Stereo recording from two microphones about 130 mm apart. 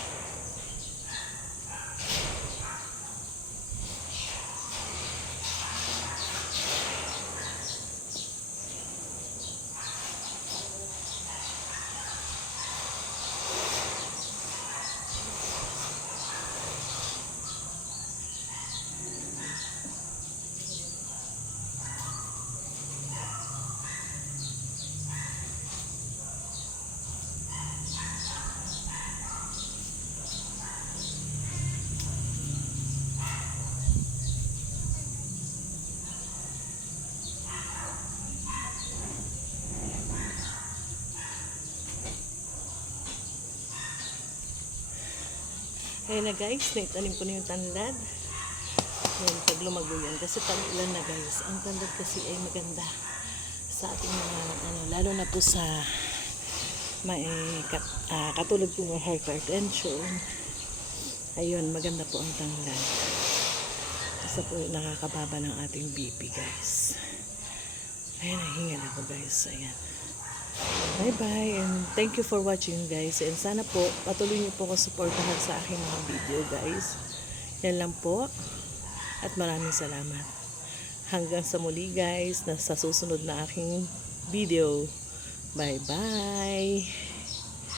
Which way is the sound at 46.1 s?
15° right (ahead or behind).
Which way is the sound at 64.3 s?
15° right (ahead or behind).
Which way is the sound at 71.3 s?
10° right (ahead or behind).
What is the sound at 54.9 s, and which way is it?
Speech, 40° right (ahead or behind).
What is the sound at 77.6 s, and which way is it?
Speech, 20° right (ahead or behind).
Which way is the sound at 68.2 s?
20° right (ahead or behind).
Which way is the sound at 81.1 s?
15° right (ahead or behind).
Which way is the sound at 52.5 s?
25° right (ahead or behind).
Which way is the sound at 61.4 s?
10° right (ahead or behind).